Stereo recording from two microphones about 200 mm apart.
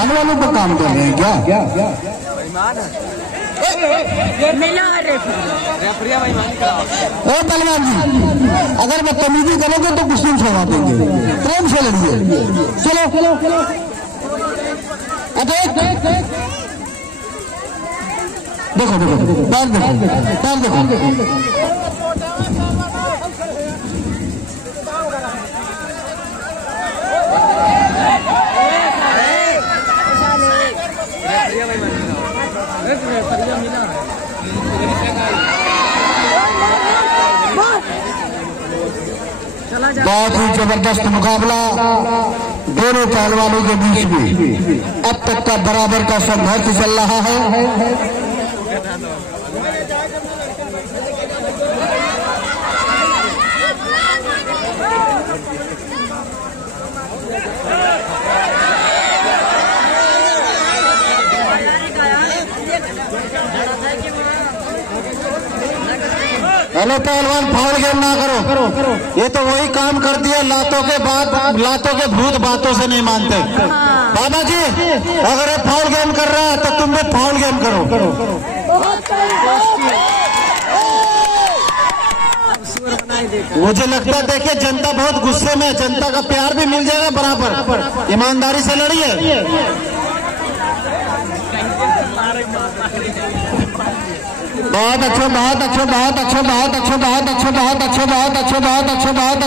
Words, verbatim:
अगला लोग काम कर रहे हैं क्या क्या क्या पहलवान जी, अगर बदतमीजी करोगे तो कुछ दिन छोड़ा देंगे, प्रेम से लड़िए। चलो चलो चलो देखो देखो पैर देखो पैर देखो बहुत ही जबरदस्त मुकाबला दोनों पहलवानों के बीच में अब तक का बराबर का संघर्ष चल रहा है। हेलो पहलवान, फाउल गेम ना करो करो करो ये तो वही काम कर दिया, लातों के बाद लातों के भूत बातों से नहीं मानते। बाबा जी, अगर ये फाउल गेम कर रहा है तो तुम भी फाउल गेम करो करो मुझे लगता है देखिए जनता बहुत गुस्से में, जनता का प्यार भी मिल जाएगा बराबर। ईमानदारी से लड़िए। बहुत अच्छा बहुत अच्छा बहुत अच्छा बहुत अच्छा बहुत अच्छा बहुत अच्छा बहुत अच्छा बहुत अच्छा बहुत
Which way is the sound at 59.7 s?
65° right (ahead or behind).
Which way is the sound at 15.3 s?
25° right (ahead or behind).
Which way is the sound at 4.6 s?
65° right (ahead or behind).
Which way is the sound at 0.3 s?
20° right (ahead or behind).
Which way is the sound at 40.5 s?
25° right (ahead or behind).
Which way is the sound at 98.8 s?
20° right (ahead or behind).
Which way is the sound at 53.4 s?
70° right (ahead or behind).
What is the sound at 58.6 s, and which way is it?
Run, 65° right (ahead or behind).